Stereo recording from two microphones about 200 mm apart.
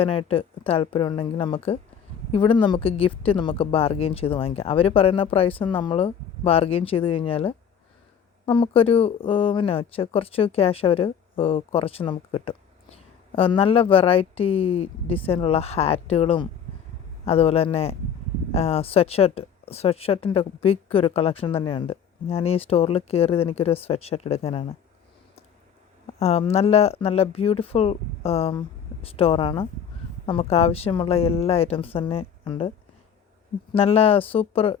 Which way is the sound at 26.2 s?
30° left (ahead or behind).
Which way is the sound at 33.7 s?
30° left (ahead or behind).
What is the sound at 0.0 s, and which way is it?
Speech, 30° left (ahead or behind).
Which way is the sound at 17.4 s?
30° left (ahead or behind).